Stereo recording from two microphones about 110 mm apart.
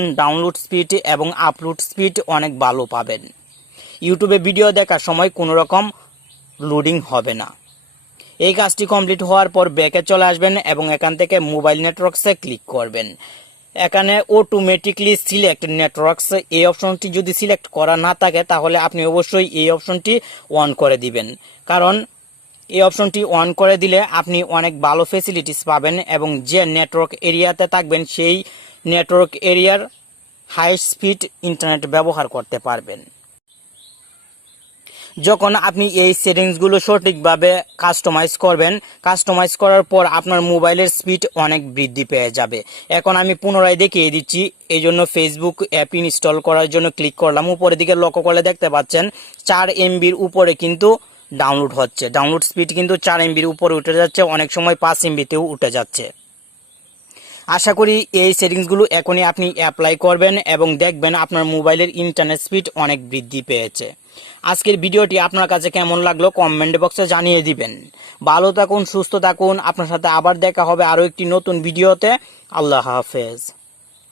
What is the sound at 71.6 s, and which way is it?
Speech, 40° left (ahead or behind).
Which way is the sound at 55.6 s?
25° left (ahead or behind).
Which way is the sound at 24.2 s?
35° left (ahead or behind).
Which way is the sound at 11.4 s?
30° left (ahead or behind).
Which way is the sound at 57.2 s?
30° left (ahead or behind).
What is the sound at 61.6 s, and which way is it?
Speech, 50° left (ahead or behind).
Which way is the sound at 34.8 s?
45° left (ahead or behind).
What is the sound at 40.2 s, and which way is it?
Speech, 25° left (ahead or behind).